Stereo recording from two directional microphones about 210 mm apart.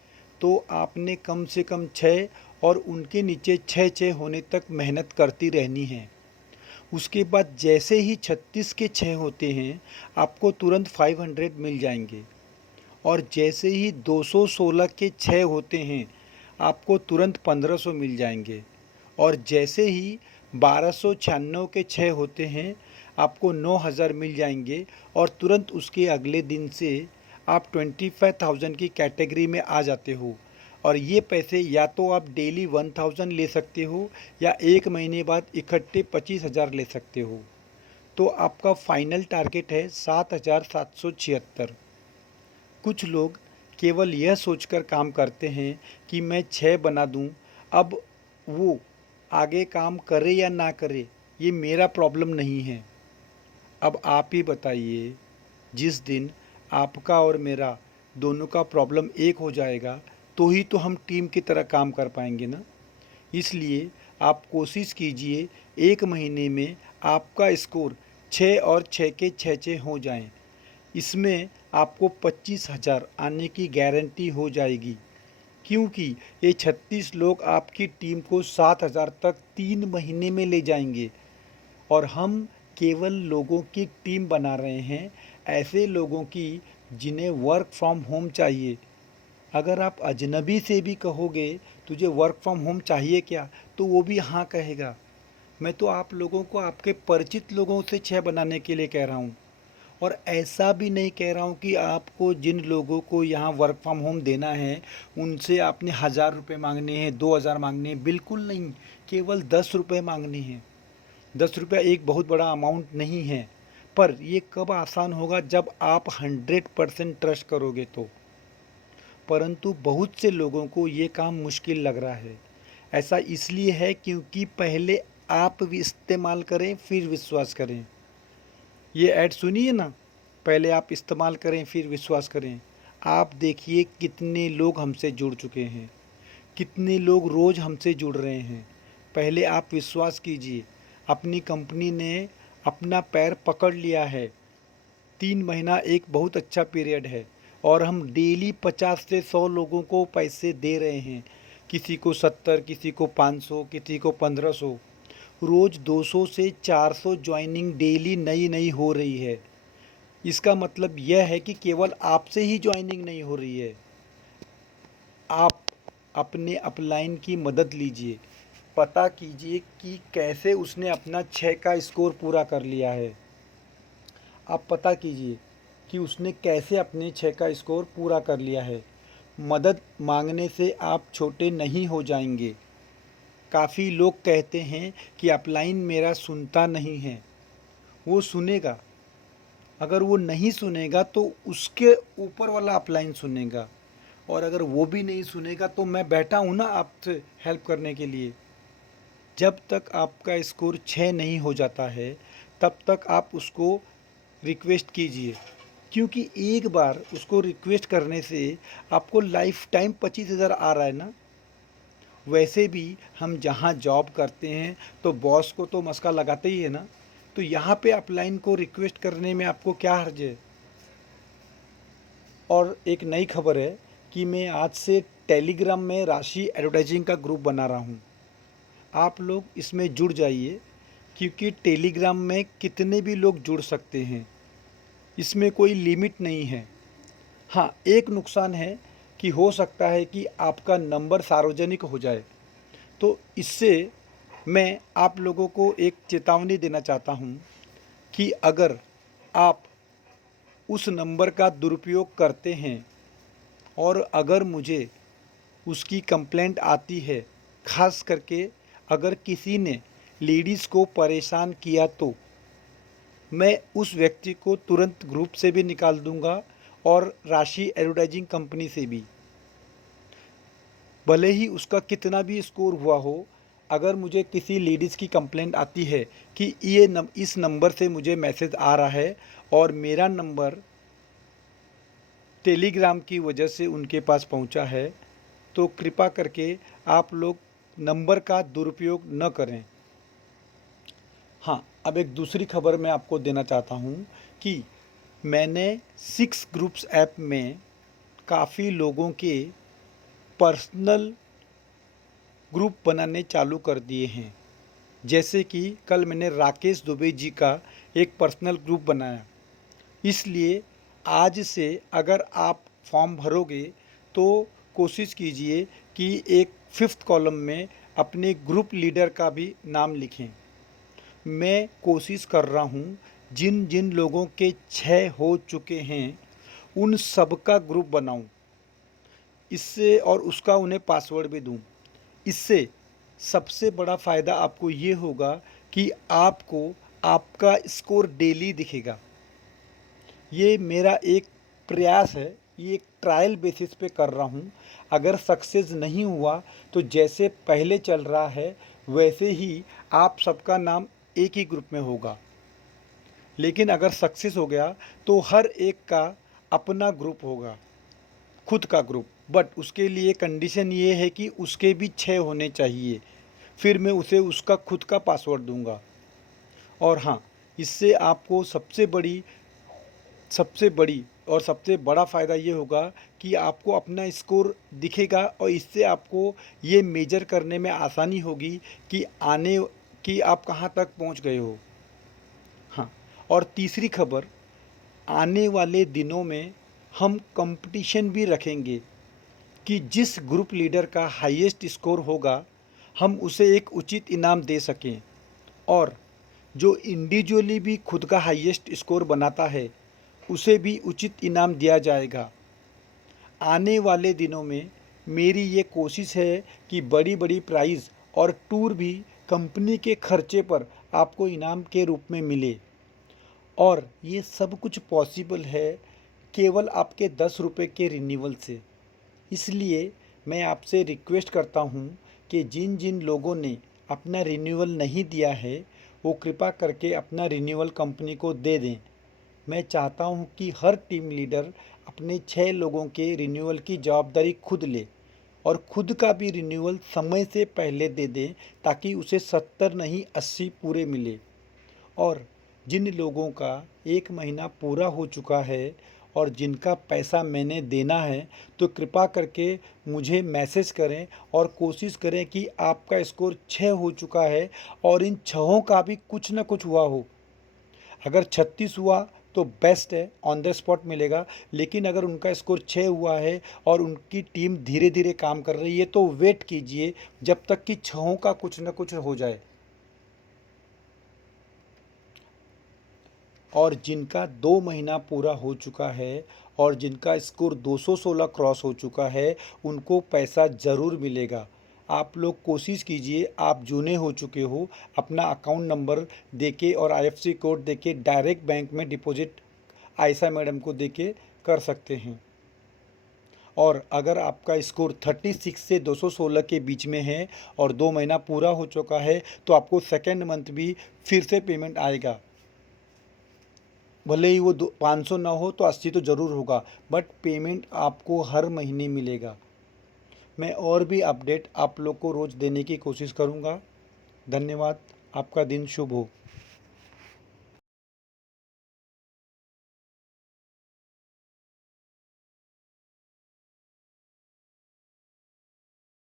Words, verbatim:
तो आपने कम से कम छः और उनके नीचे छः छः होने तक मेहनत करती रहनी है। उसके बाद जैसे ही छत्तीस के छः होते हैं आपको तुरंत पाँच सौ मिल जाएंगे, और जैसे ही दो सौ सोलह के छः होते हैं आपको तुरंत पंद्रह सौ मिल जाएंगे, और जैसे ही बारह सौ छियानवे के छः होते हैं आपको नौ हज़ार मिल जाएंगे, और तुरंत उसके अगले दिन से आप पच्चीस हज़ार की कैटेगरी में आ जाते हो। और ये पैसे या तो आप डेली एक हज़ार ले सकते हो या एक महीने बाद इकट्ठे पच्चीस हज़ार ले सकते हो। तो आपका फाइनल टारगेट है सात हज़ार सात सौ छिहत्तर। कुछ लोग केवल यह सोचकर काम करते हैं कि मैं छः बना दूं, अब वो आगे काम करे या ना करे ये मेरा प्रॉब्लम नहीं है। अब आप ही बताइए, जिस दिन आपका और मेरा दोनों का प्रॉब्लम एक हो जाएगा तो ही तो हम टीम की तरह काम कर पाएंगे ना। इसलिए आप कोशिश कीजिए एक महीने में आपका स्कोर छः और छः के छः छः हो जाएं। इसमें आपको पच्चीस हज़ार आने की गारंटी हो जाएगी, क्योंकि ये छत्तीस लोग आपकी टीम को सात हज़ार तक तीन महीने में ले जाएंगे। और हम केवल लोगों की टीम बना रहे हैं, ऐसे लोगों की जिन्हें वर्क फ्रॉम होम चाहिए। अगर आप अजनबी से भी कहोगे तुझे वर्क फ्रॉम होम चाहिए क्या, तो वो भी हाँ कहेगा। मैं तो आप लोगों को आपके परिचित लोगों से छः बनाने के लिए कह रहा हूँ, और ऐसा भी नहीं कह रहा हूँ कि आपको जिन लोगों को यहाँ वर्क फ्रॉम होम देना है उनसे आपने हज़ार रुपये मांगने हैं, दो हज़ार मांगने हैं, बिल्कुल नहीं। केवल दस रुपये मांगने हैं। दस रुपया एक बहुत बड़ा अमाउंट नहीं है, पर ये कब आसान होगा जब आप हंड्रेड परसेंट ट्रस्ट करोगे तो। परंतु बहुत से लोगों को ये काम मुश्किल लग रहा है। ऐसा इसलिए है क्योंकि पहले आप भी इस्तेमाल करें फिर विश्वास करें। ये ऐड सुनिए ना, पहले आप इस्तेमाल करें फिर विश्वास करें। आप देखिए कितने लोग हमसे जुड़ चुके हैं, कितने लोग रोज़ हमसे जुड़ रहे हैं। पहले आप विश्वास कीजिए। अपनी कंपनी ने अपना पैर पकड़ लिया है। तीन महीना एक बहुत अच्छा पीरियड है, और हम डेली पचास से सौ लोगों को पैसे दे रहे हैं। किसी को सत्तर, किसी को पाँच सौ, किसी को पंद्रह सौ। रोज़ दो सौ से चार सौ ज्वाइनिंग डेली नई नई हो रही है। इसका मतलब यह है कि केवल आपसे ही ज्वाइनिंग नहीं हो रही है। आप अपने अपलाइन की मदद लीजिए, पता कीजिए कि कैसे उसने अपना छः का स्कोर पूरा कर लिया है। आप पता कीजिए कि उसने कैसे अपने छः का स्कोर पूरा कर लिया है। मदद मांगने से आप छोटे नहीं हो जाएंगे। काफ़ी लोग कहते हैं कि अपलाइन मेरा सुनता नहीं है। वो सुनेगा। अगर वो नहीं सुनेगा तो उसके ऊपर वाला अपलाइन सुनेगा, और अगर वो भी नहीं सुनेगा तो मैं बैठा हूँ ना आपसे हेल्प करने के लिए। जब तक आपका स्कोर छः नहीं हो जाता है तब तक आप उसको रिक्वेस्ट कीजिए, क्योंकि एक बार उसको रिक्वेस्ट करने से आपको लाइफ टाइम पच्चीस हज़ार आ रहा है ना। वैसे भी हम जहाँ जॉब करते हैं तो बॉस को तो मस्का लगाते ही है ना, तो यहाँ पे अपलाइन को रिक्वेस्ट करने में आपको क्या हर्ज है। और एक नई खबर है कि मैं आज से टेलीग्राम में राशि एडवर्टाइजिंग का ग्रुप बना रहा हूँ। आप लोग इसमें जुड़ जाइए, क्योंकि टेलीग्राम में कितने भी लोग जुड़ सकते हैं, इसमें कोई लिमिट नहीं है। हाँ, एक नुकसान है कि हो सकता है कि आपका नंबर सार्वजनिक हो जाए, तो इससे मैं आप लोगों को एक चेतावनी देना चाहता हूँ कि अगर आप उस नंबर का दुरुपयोग करते हैं और अगर मुझे उसकी कंप्लेंट आती है, ख़ास करके अगर किसी ने लेडीज़ को परेशान किया, तो मैं उस व्यक्ति को तुरंत ग्रुप से भी निकाल दूंगा और राशि एडवर्टाइजिंग कंपनी से भी। भले ही उसका कितना भी स्कोर हुआ हो, अगर मुझे किसी लेडीज़ की कंप्लेंट आती है कि ये नम, इस नंबर से मुझे मैसेज आ रहा है और मेरा नंबर टेलीग्राम की वजह से उनके पास पहुंचा है, तो कृपा करके आप लोग नंबर का दुरुपयोग न करें। हाँ, अब एक दूसरी खबर मैं आपको देना चाहता हूं कि मैंने सिक्स ग्रुप्स ऐप में काफ़ी लोगों के पर्सनल ग्रुप बनाने चालू कर दिए हैं। जैसे कि कल मैंने राकेश दुबे जी का एक पर्सनल ग्रुप बनाया। इसलिए आज से अगर आप फॉर्म भरोगे तो कोशिश कीजिए कि एक फिफ्थ कॉलम में अपने ग्रुप लीडर का भी नाम लिखें। मैं कोशिश कर रहा हूँ जिन जिन लोगों के छः हो चुके हैं उन सब का ग्रुप बनाऊं, इससे और उसका उन्हें पासवर्ड भी दूं। इससे सबसे बड़ा फ़ायदा आपको ये होगा कि आपको आपका स्कोर डेली दिखेगा। ये मेरा एक प्रयास है, ये एक ट्रायल बेसिस पे कर रहा हूँ। अगर सक्सेस नहीं हुआ तो जैसे पहले चल रहा है वैसे ही आप सबका नाम एक ही ग्रुप में होगा। लेकिन अगर सक्सेस हो गया तो हर एक का अपना ग्रुप होगा, खुद का ग्रुप। बट उसके लिए कंडीशन ये है कि उसके भी छः होने चाहिए, फिर मैं उसे उसका खुद का पासवर्ड दूंगा। और हाँ, इससे आपको सबसे बड़ी सबसे बड़ी और सबसे बड़ा फ़ायदा ये होगा कि आपको अपना स्कोर दिखेगा और इससे आपको ये मेजर करने में आसानी होगी कि आने कि आप कहाँ तक पहुँच गए हो। हाँ, और तीसरी खबर, आने वाले दिनों में हम कंपटीशन भी रखेंगे कि जिस ग्रुप लीडर का हाईएस्ट स्कोर होगा हम उसे एक उचित इनाम दे सकें। और जो इंडिविजुअली भी खुद का हाईएस्ट स्कोर बनाता है उसे भी उचित इनाम दिया जाएगा। आने वाले दिनों में मेरी ये कोशिश है कि बड़ी बड़ी प्राइज़ और टूर भी कंपनी के खर्चे पर आपको इनाम के रूप में मिले। और ये सब कुछ पॉसिबल है केवल आपके दस रुपये के रिन्यूअल से। इसलिए मैं आपसे रिक्वेस्ट करता हूँ कि जिन जिन लोगों ने अपना रिन्यूअल नहीं दिया है वो कृपा करके अपना रिन्यूअल कंपनी को दे दें। मैं चाहता हूँ कि हर टीम लीडर अपने छः लोगों के रिन्यूअल की जवाबदारी खुद ले और खुद का भी रिन्यूअल समय से पहले दे दें ताकि उसे सत्तर नहीं अस्सी पूरे मिले। और जिन लोगों का एक महीना पूरा हो चुका है और जिनका पैसा मैंने देना है तो कृपा करके मुझे मैसेज करें और कोशिश करें कि आपका स्कोर छः हो चुका है और इन छहों का भी कुछ ना कुछ हुआ हो। अगर छत्तीस हुआ तो बेस्ट है, ऑन द स्पॉट मिलेगा। लेकिन अगर उनका स्कोर छः हुआ है और उनकी टीम धीरे धीरे काम कर रही है तो वेट कीजिए जब तक कि छहों का कुछ ना कुछ हो जाए। और जिनका दो महीना पूरा हो चुका है और जिनका स्कोर दो सौ सोलह क्रॉस हो चुका है उनको पैसा ज़रूर मिलेगा। आप लोग कोशिश कीजिए, आप जूने हो चुके हो, अपना अकाउंट नंबर देके और आईएफएससी कोड देके डायरेक्ट बैंक में डिपॉजिट आयशा मैडम को देके कर सकते हैं। और अगर आपका स्कोर छत्तीस से दो सौ सोलह के बीच में है और दो महीना पूरा हो चुका है तो आपको सेकेंड मंथ भी फिर से पेमेंट आएगा। भले ही वो दो पाँच सौ ना हो तो अस्सी तो ज़रूर होगा, बट पेमेंट आपको हर महीने मिलेगा। मैं और भी अपडेट आप लोग को रोज़ देने की कोशिश करूँगा। धन्यवाद। आपका दिन शुभ हो।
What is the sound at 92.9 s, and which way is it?
Speech, 35° left (ahead or behind).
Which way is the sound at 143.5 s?
40° left (ahead or behind).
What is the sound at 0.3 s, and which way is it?
Speech, 40° left (ahead or behind).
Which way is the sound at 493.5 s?
30° left (ahead or behind).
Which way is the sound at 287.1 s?
40° left (ahead or behind).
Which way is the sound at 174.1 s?
25° left (ahead or behind).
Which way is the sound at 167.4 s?
35° left (ahead or behind).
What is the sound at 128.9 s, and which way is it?
Speech, 45° left (ahead or behind).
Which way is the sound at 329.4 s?
40° left (ahead or behind).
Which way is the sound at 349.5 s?
50° left (ahead or behind).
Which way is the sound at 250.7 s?
40° left (ahead or behind).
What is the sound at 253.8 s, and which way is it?
Speech, 45° left (ahead or behind).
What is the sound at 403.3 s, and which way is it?
A man's voice, 40° left (ahead or behind).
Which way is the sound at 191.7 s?
50° left (ahead or behind).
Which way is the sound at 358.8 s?
40° left (ahead or behind).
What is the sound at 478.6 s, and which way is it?
Speech, 25° left (ahead or behind).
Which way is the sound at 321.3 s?
45° left (ahead or behind).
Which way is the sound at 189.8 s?
45° left (ahead or behind).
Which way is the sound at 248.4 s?
45° left (ahead or behind).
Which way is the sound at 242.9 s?
35° left (ahead or behind).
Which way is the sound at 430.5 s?
30° left (ahead or behind).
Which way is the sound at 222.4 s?
25° left (ahead or behind).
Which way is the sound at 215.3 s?
45° left (ahead or behind).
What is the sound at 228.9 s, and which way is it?
Speech, 40° left (ahead or behind).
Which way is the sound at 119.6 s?
40° left (ahead or behind).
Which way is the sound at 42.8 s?
40° left (ahead or behind).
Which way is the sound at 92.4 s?
45° left (ahead or behind).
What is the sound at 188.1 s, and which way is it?
Speech, 40° left (ahead or behind).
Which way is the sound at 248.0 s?
40° left (ahead or behind).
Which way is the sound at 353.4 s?
45° left (ahead or behind).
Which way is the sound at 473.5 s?
25° left (ahead or behind).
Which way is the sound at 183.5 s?
40° left (ahead or behind).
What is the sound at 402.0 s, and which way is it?
Speech, 40° left (ahead or behind).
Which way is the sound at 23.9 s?
40° left (ahead or behind).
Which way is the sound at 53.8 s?
45° left (ahead or behind).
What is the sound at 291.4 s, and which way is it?
A man's voice, 30° left (ahead or behind).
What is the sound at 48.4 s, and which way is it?
Speech, 35° left (ahead or behind).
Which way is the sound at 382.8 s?
40° left (ahead or behind).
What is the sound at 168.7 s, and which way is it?
Speech, 15° left (ahead or behind).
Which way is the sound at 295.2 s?
40° left (ahead or behind).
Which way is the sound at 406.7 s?
30° left (ahead or behind).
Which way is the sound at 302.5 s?
35° left (ahead or behind).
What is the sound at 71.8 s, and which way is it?
Speech, 40° left (ahead or behind).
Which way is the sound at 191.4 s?
30° left (ahead or behind).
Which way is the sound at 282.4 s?
40° left (ahead or behind).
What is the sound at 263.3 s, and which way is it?
Speech, 40° left (ahead or behind).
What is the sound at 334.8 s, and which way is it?
Speech, 45° left (ahead or behind).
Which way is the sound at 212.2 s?
40° left (ahead or behind).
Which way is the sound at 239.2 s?
35° left (ahead or behind).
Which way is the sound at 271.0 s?
40° left (ahead or behind).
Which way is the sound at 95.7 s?
50° left (ahead or behind).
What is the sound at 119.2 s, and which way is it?
Speech, 40° left (ahead or behind).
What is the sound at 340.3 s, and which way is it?
Speech, 35° left (ahead or behind).